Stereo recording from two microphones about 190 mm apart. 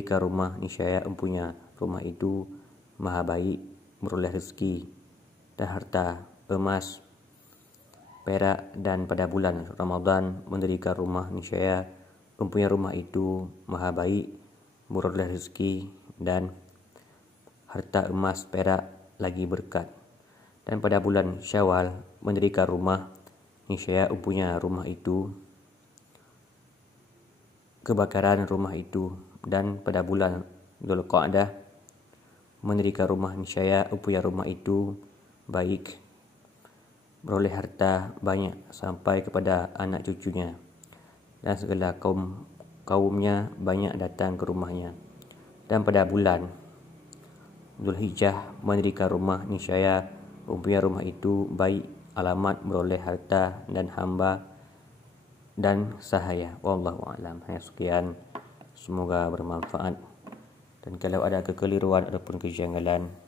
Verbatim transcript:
ke rumah niscaya empunya rumah itu maha baik, meroleh rezeki dan harta emas, perak dan pada bulan Ramadan mendirikan rumah niscaya empunya rumah itu maha baik, meroleh rezeki dan harta emas, perak lagi berkat. Dan pada bulan Syawal mendirikan rumah niscaya empunya rumah itu kebakaran rumah itu. Dan pada bulan Dzulqa'dah mendirikan rumah niscaya empunya rumah itu baik, beroleh harta banyak sampai kepada anak cucunya, dan segala kaum kaumnya banyak datang ke rumahnya. Dan pada bulan Dzulhijjah mendirikan rumah niscaya empunya rumah itu baik, alamat beroleh harta dan hamba dan sahaya. Wallahu a'lam. Sekian, semoga bermanfaat, dan kalau ada kekeliruan ataupun kejanggalan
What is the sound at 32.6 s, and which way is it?
Speech, 20° left (ahead or behind).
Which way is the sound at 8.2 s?
20° left (ahead or behind).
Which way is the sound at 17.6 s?
20° left (ahead or behind).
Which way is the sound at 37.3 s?
20° left (ahead or behind).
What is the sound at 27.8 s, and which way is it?
Speech, 15° left (ahead or behind).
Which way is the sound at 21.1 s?
20° left (ahead or behind).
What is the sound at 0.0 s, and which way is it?
Speech, 15° left (ahead or behind).